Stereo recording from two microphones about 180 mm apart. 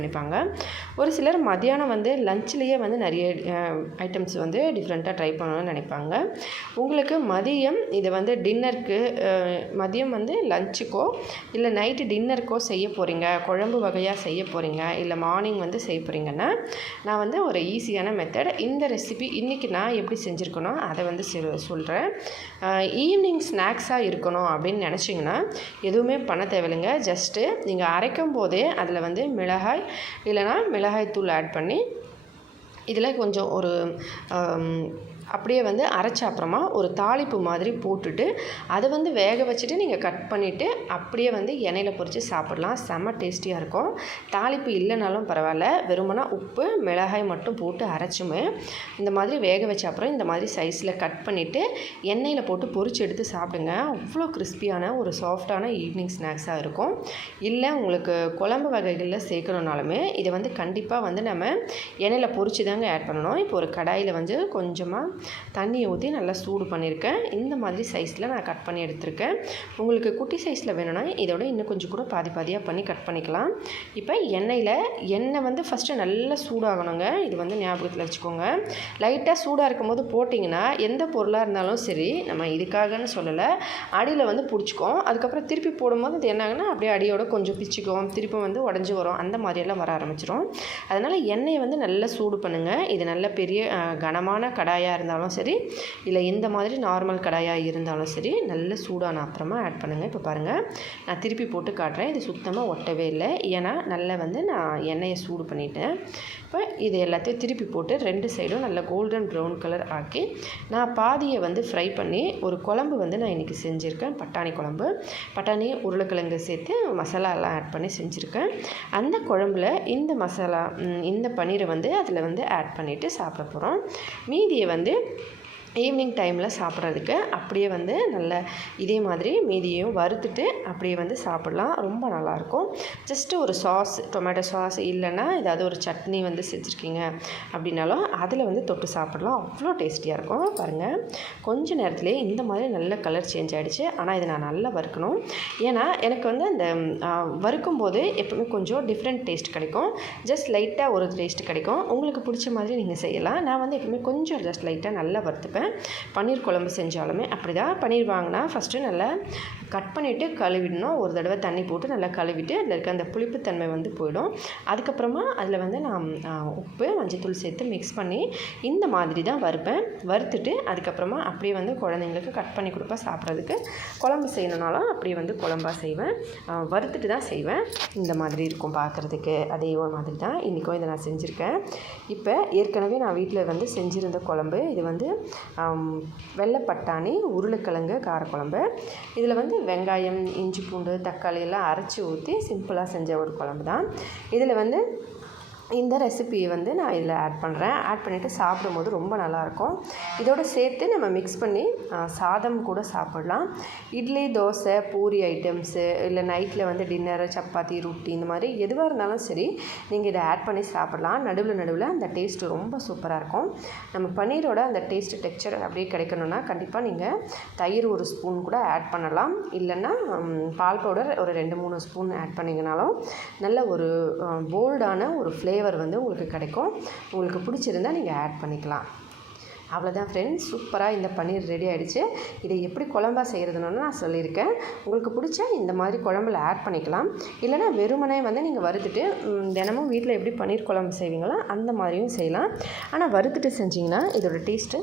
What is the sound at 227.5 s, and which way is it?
Speech, 10° right (ahead or behind).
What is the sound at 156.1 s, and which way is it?
A woman's voice, 5° right (ahead or behind).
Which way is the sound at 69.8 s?
5° right (ahead or behind).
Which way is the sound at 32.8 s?
5° right (ahead or behind).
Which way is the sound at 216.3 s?
10° right (ahead or behind).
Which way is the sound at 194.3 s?
10° right (ahead or behind).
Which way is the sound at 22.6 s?
Centre (ahead or behind).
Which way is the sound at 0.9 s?
5° right (ahead or behind).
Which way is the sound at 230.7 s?
10° right (ahead or behind).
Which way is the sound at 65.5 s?
5° right (ahead or behind).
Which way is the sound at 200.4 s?
10° right (ahead or behind).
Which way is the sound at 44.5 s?
5° right (ahead or behind).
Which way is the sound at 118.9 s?
10° right (ahead or behind).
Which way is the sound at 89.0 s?
5° right (ahead or behind).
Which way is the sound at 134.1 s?
5° right (ahead or behind).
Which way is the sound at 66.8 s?
10° right (ahead or behind).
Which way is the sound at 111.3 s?
5° right (ahead or behind).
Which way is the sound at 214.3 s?
10° right (ahead or behind).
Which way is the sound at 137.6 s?
10° right (ahead or behind).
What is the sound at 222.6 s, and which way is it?
Speech, 10° right (ahead or behind).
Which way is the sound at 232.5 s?
10° right (ahead or behind).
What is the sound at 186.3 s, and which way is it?
A woman's voice, 10° right (ahead or behind).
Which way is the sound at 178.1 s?
10° right (ahead or behind).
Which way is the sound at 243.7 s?
20° right (ahead or behind).